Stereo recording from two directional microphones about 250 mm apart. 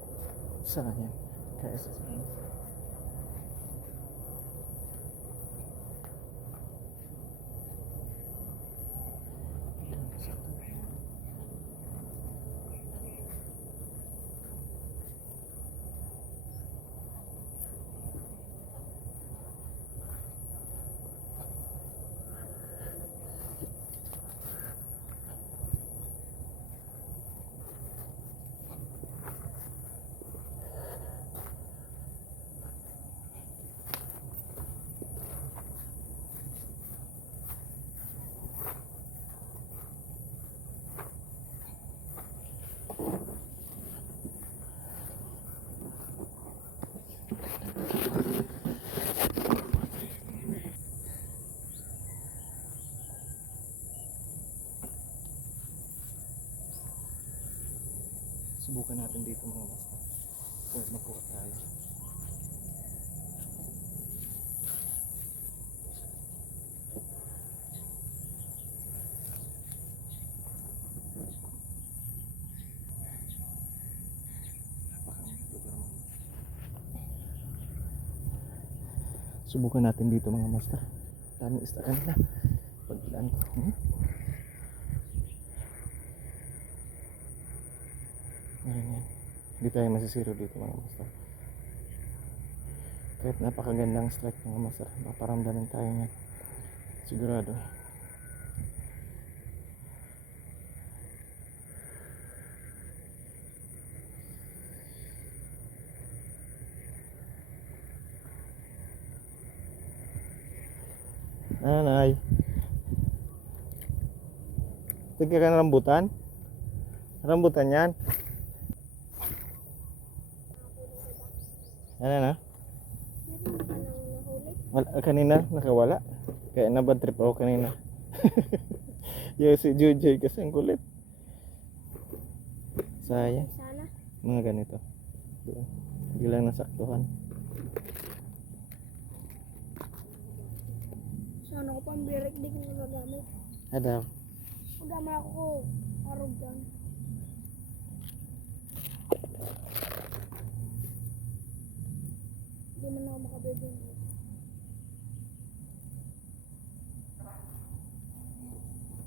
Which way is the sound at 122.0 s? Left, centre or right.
Centre.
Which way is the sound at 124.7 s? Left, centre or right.
Centre.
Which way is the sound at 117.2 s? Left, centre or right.
Centre.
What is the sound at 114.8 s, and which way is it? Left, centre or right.
Speech, centre.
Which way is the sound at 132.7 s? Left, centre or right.
Centre.